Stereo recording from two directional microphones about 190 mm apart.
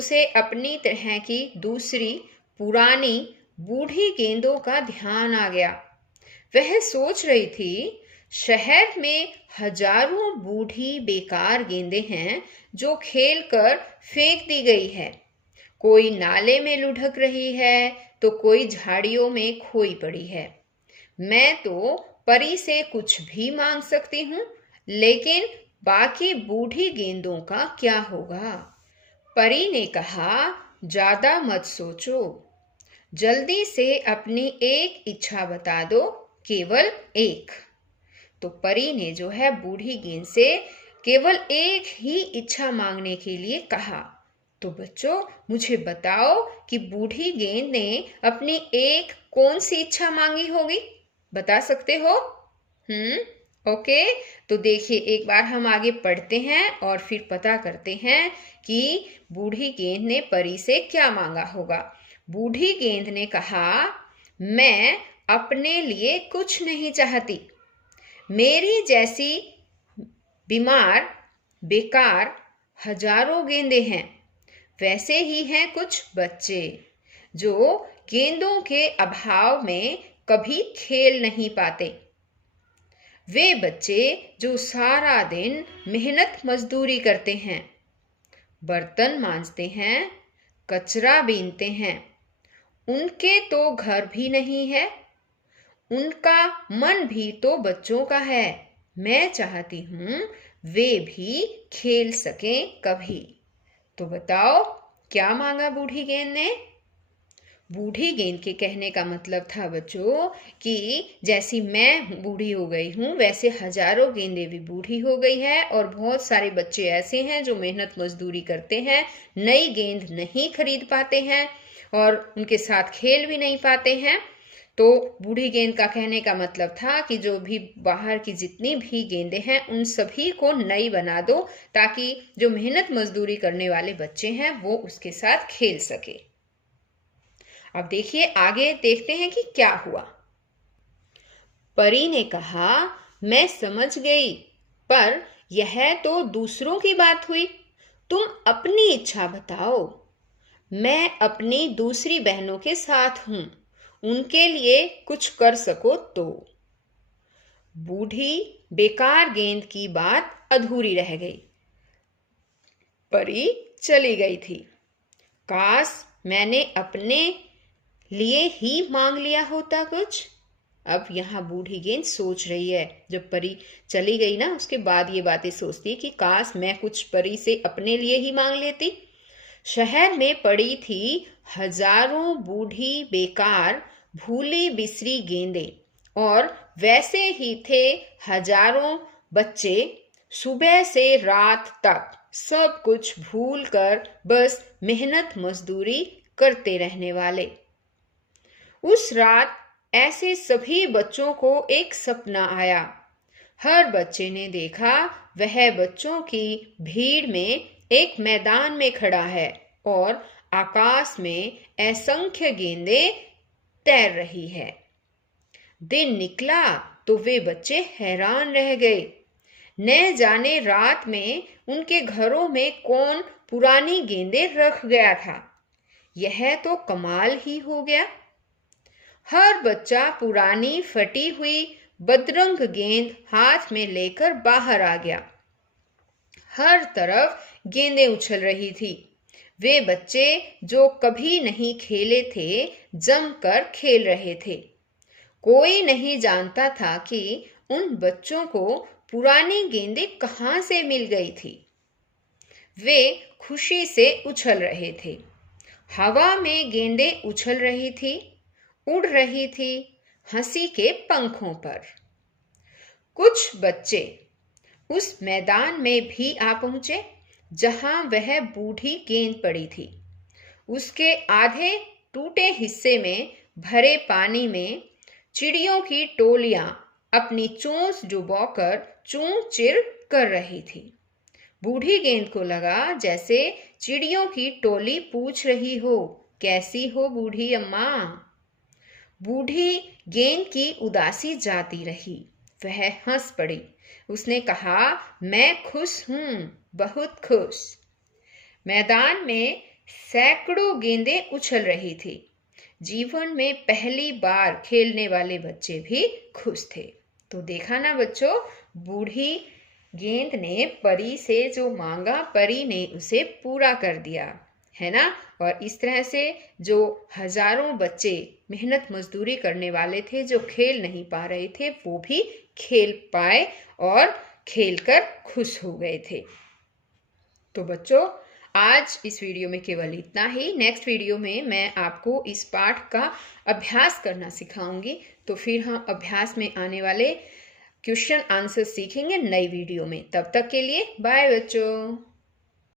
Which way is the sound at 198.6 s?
40° left (ahead or behind).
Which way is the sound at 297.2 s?
50° left (ahead or behind).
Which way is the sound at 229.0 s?
50° left (ahead or behind).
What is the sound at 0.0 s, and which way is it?
Speech, 45° left (ahead or behind).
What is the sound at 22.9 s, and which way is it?
A woman's voice, 45° left (ahead or behind).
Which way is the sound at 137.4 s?
45° left (ahead or behind).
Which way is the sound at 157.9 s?
40° left (ahead or behind).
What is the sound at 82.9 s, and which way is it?
A woman's voice, 50° left (ahead or behind).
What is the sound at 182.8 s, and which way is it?
A woman's voice, 40° left (ahead or behind).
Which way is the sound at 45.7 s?
50° left (ahead or behind).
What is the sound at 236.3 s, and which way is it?
Speech, 50° left (ahead or behind).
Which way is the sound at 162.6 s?
40° left (ahead or behind).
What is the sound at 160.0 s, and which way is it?
Speech, 40° left (ahead or behind).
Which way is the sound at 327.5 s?
45° left (ahead or behind).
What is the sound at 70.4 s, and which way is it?
A woman's voice, 50° left (ahead or behind).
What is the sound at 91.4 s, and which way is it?
A woman's voice, 50° left (ahead or behind).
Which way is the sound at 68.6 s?
50° left (ahead or behind).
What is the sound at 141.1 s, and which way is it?
Speech, 35° left (ahead or behind).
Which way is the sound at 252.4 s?
50° left (ahead or behind).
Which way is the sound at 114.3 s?
50° left (ahead or behind).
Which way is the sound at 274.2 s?
50° left (ahead or behind).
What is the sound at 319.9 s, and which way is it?
A woman's voice, 50° left (ahead or behind).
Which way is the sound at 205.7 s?
45° left (ahead or behind).